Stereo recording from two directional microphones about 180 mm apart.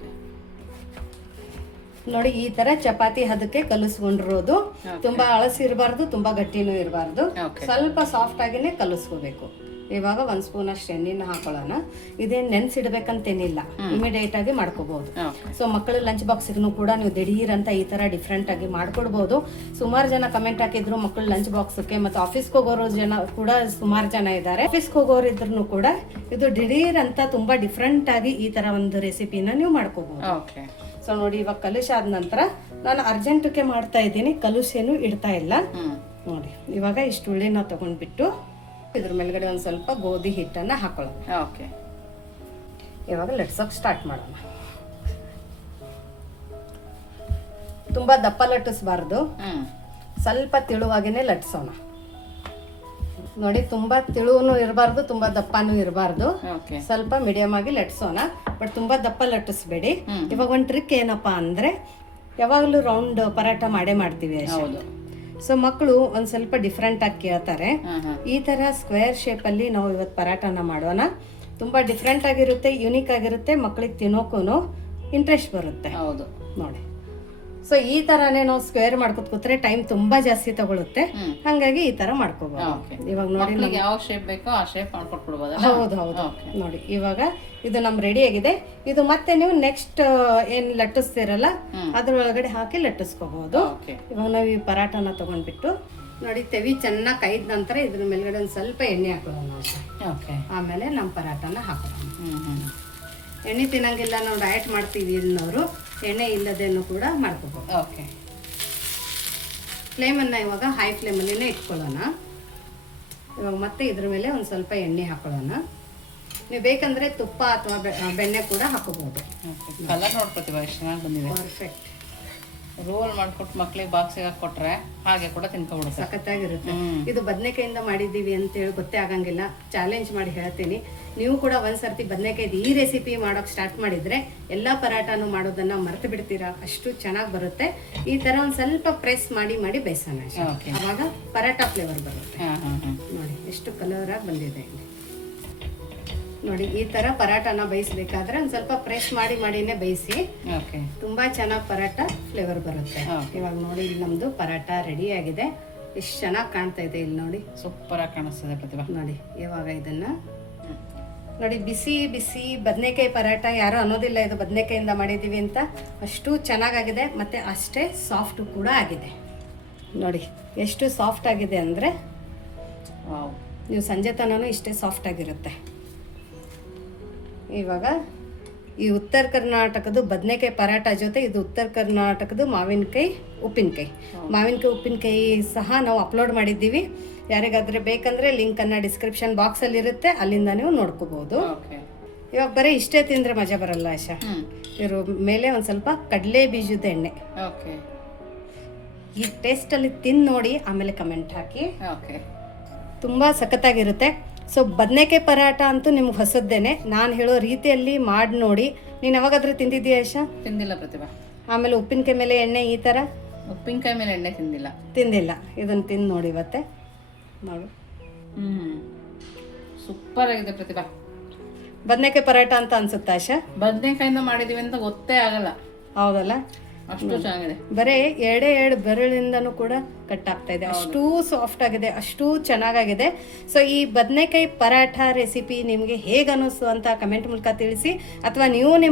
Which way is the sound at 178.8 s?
55° left (ahead or behind).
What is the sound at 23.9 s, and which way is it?
A woman's voice, 35° left (ahead or behind).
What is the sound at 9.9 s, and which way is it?
A woman's voice, 40° left (ahead or behind).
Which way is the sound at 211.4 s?
35° left (ahead or behind).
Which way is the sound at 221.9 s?
40° left (ahead or behind).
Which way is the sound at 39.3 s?
40° left (ahead or behind).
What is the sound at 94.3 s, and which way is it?
A woman's voice, 35° left (ahead or behind).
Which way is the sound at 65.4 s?
45° left (ahead or behind).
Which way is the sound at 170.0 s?
35° left (ahead or behind).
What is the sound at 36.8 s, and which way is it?
A woman's voice, 40° left (ahead or behind).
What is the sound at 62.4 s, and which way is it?
A woman's voice, 30° left (ahead or behind).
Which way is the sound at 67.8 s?
25° left (ahead or behind).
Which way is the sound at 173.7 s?
45° left (ahead or behind).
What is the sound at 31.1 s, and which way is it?
A woman's voice, 30° left (ahead or behind).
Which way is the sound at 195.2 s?
45° left (ahead or behind).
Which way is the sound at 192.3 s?
50° left (ahead or behind).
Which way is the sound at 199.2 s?
50° left (ahead or behind).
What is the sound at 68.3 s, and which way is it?
A woman's voice, 45° left (ahead or behind).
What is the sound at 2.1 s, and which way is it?
A woman's voice, 35° left (ahead or behind).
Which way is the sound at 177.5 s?
40° left (ahead or behind).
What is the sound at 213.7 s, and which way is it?
A woman's voice, 15° left (ahead or behind).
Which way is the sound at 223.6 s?
20° left (ahead or behind).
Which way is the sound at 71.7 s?
35° left (ahead or behind).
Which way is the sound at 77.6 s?
20° left (ahead or behind).